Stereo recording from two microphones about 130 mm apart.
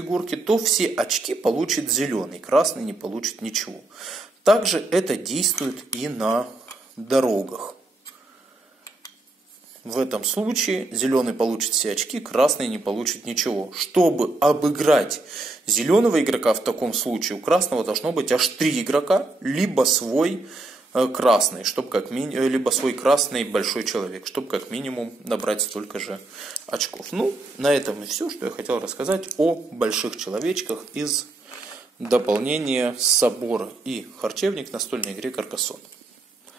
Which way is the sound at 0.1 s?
5° right (ahead or behind).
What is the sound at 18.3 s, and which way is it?
Speech, centre (ahead or behind).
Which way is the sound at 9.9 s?
5° right (ahead or behind).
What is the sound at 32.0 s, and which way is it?
Speech, 10° right (ahead or behind).